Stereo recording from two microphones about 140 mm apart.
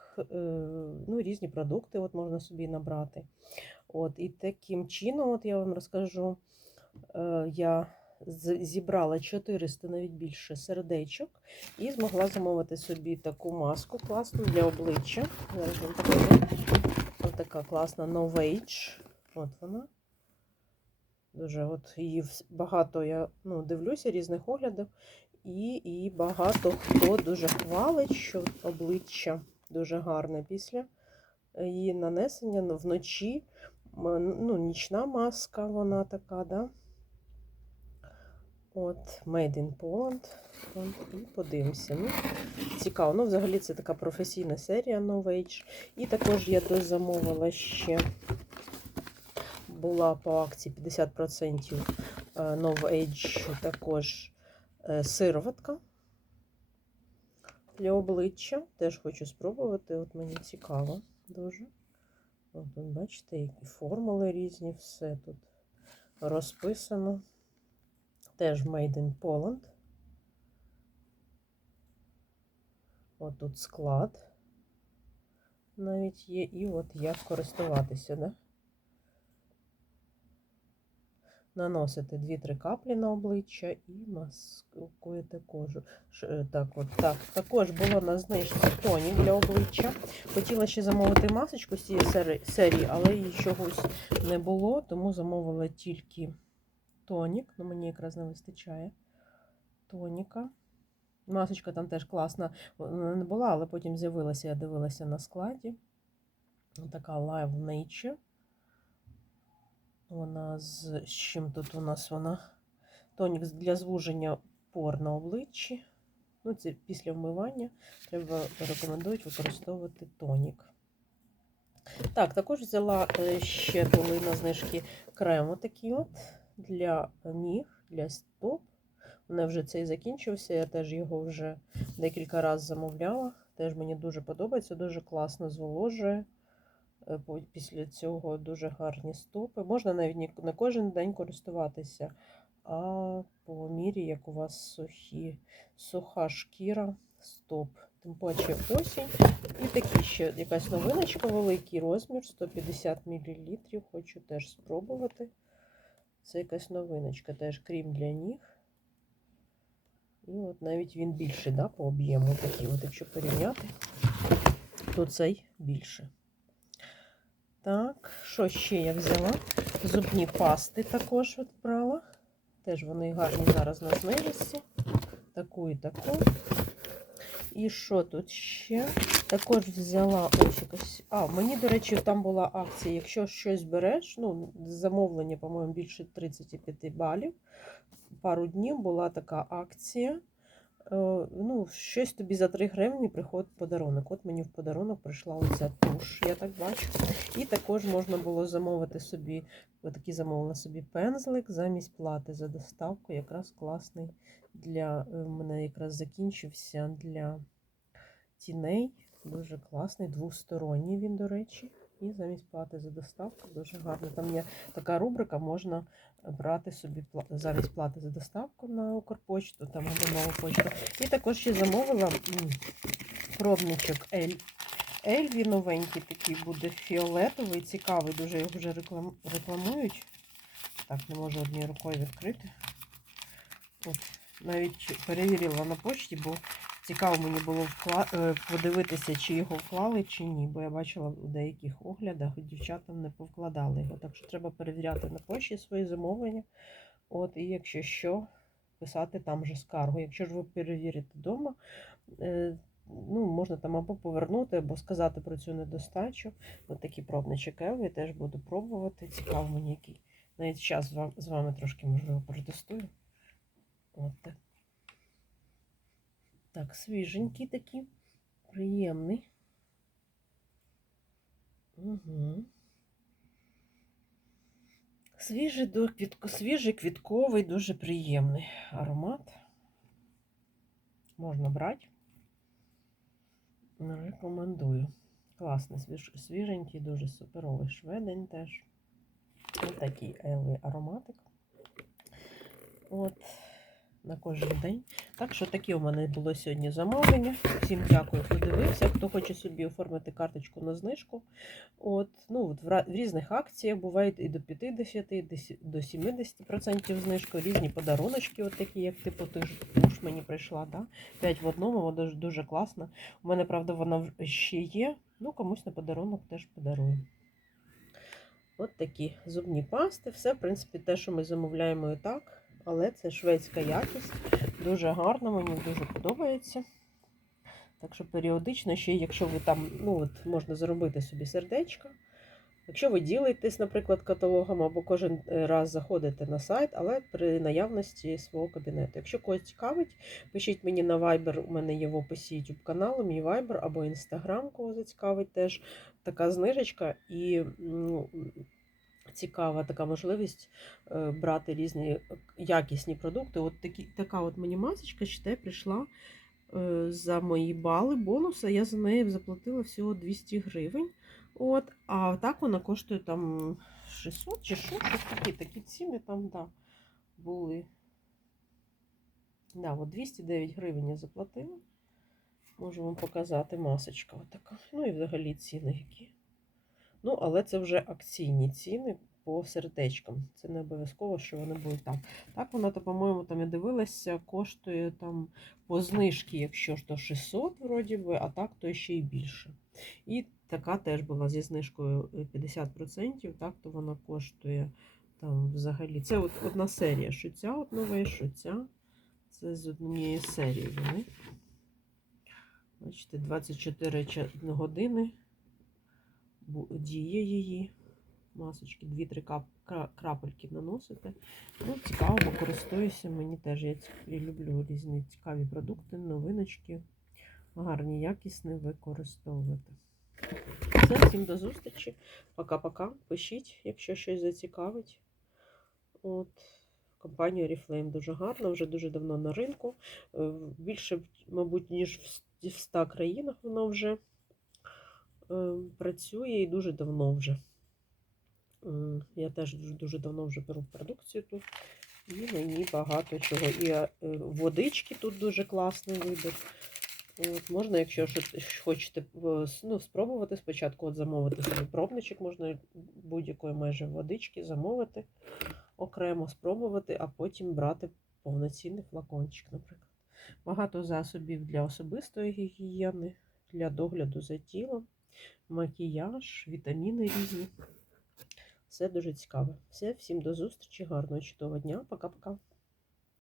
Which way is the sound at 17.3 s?
Centre (ahead or behind).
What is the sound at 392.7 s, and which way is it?
Speech, 20° left (ahead or behind).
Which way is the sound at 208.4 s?
15° right (ahead or behind).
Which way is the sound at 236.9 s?
20° left (ahead or behind).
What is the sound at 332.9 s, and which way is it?
Speech, centre (ahead or behind).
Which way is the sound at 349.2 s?
5° left (ahead or behind).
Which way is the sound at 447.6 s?
10° left (ahead or behind).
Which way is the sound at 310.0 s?
10° left (ahead or behind).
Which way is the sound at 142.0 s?
5° right (ahead or behind).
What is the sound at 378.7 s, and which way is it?
A woman's voice, 10° left (ahead or behind).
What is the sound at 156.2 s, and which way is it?
Speech, centre (ahead or behind).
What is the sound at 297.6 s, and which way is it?
Speech, 20° left (ahead or behind).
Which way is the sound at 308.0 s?
Centre (ahead or behind).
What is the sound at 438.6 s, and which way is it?
Speech, centre (ahead or behind).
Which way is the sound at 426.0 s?
5° left (ahead or behind).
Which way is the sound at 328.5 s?
10° left (ahead or behind).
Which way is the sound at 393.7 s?
Centre (ahead or behind).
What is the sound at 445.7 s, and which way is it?
Speech, 30° left (ahead or behind).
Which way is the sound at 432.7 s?
Centre (ahead or behind).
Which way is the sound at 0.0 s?
5° right (ahead or behind).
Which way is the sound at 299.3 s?
5° left (ahead or behind).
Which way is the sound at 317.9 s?
Centre (ahead or behind).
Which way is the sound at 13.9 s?
15° right (ahead or behind).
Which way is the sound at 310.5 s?
20° left (ahead or behind).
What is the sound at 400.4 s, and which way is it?
Speech, 10° left (ahead or behind).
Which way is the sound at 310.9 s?
5° left (ahead or behind).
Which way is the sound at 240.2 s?
15° left (ahead or behind).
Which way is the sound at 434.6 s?
5° right (ahead or behind).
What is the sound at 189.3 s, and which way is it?
Speech, 5° right (ahead or behind).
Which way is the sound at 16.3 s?
45° right (ahead or behind).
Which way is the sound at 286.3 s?
15° left (ahead or behind).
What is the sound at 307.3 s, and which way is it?
Speech, 20° left (ahead or behind).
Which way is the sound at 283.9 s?
10° left (ahead or behind).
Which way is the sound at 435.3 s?
Centre (ahead or behind).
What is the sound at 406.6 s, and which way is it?
Speech, 10° left (ahead or behind).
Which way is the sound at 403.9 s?
5° left (ahead or behind).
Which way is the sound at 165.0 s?
5° right (ahead or behind).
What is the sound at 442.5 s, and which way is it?
Speech, 5° left (ahead or behind).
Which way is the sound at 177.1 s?
5° right (ahead or behind).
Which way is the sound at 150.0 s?
10° right (ahead or behind).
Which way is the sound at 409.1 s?
10° left (ahead or behind).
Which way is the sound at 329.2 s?
30° left (ahead or behind).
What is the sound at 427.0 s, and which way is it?
Speech, centre (ahead or behind).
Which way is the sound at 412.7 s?
20° left (ahead or behind).